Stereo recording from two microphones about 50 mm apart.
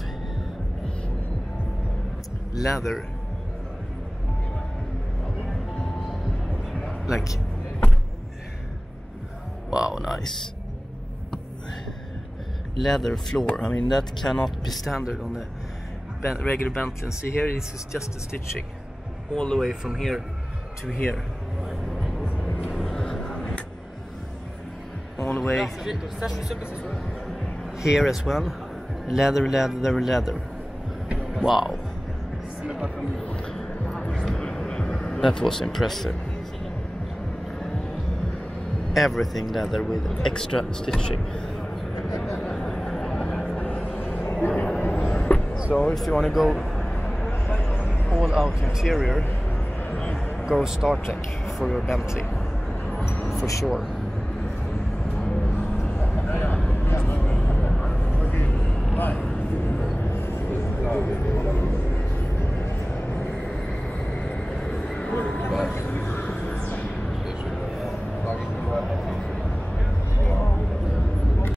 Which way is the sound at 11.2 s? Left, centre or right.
Centre.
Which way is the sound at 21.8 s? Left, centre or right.
Centre.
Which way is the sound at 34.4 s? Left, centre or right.
Centre.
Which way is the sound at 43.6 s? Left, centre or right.
Left.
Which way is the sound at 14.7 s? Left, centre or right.
Centre.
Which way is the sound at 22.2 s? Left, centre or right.
Left.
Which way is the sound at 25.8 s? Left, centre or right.
Centre.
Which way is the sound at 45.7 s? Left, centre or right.
Left.